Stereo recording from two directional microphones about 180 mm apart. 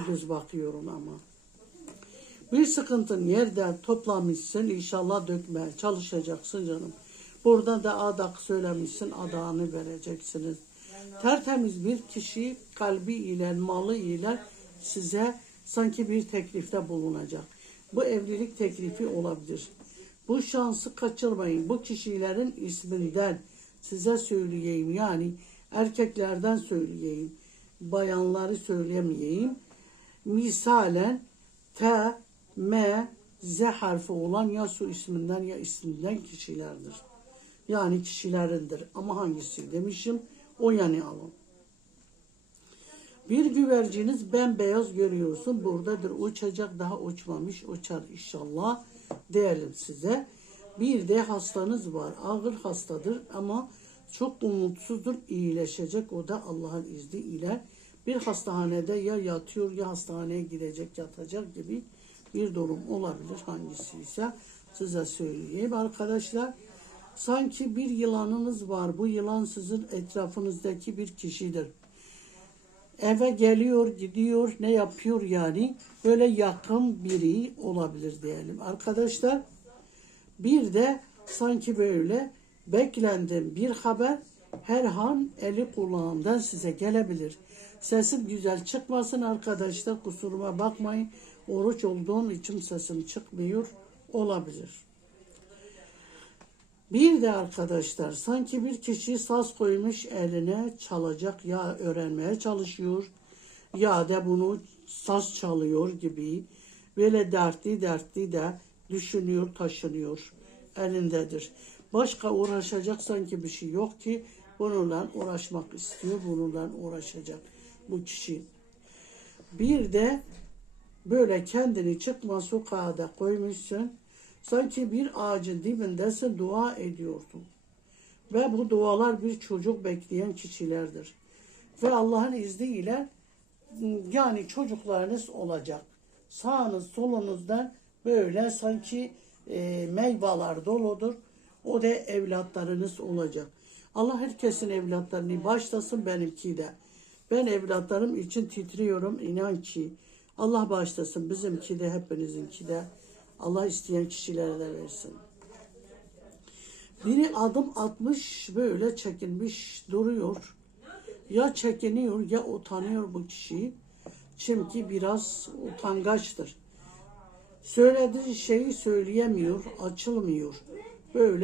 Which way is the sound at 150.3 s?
30° right (ahead or behind).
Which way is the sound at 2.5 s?
30° right (ahead or behind).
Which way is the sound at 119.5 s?
35° right (ahead or behind).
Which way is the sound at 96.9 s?
30° right (ahead or behind).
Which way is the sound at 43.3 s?
30° right (ahead or behind).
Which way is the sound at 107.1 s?
35° right (ahead or behind).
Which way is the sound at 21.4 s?
30° right (ahead or behind).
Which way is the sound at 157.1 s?
30° right (ahead or behind).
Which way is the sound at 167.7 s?
25° right (ahead or behind).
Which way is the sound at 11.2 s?
35° right (ahead or behind).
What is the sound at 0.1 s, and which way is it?
Speech, 30° right (ahead or behind).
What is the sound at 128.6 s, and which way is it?
Speech, 25° right (ahead or behind).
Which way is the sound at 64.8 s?
30° right (ahead or behind).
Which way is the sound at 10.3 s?
20° right (ahead or behind).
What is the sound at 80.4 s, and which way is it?
Speech, 30° right (ahead or behind).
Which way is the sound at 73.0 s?
35° right (ahead or behind).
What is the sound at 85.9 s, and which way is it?
Speech, 35° right (ahead or behind).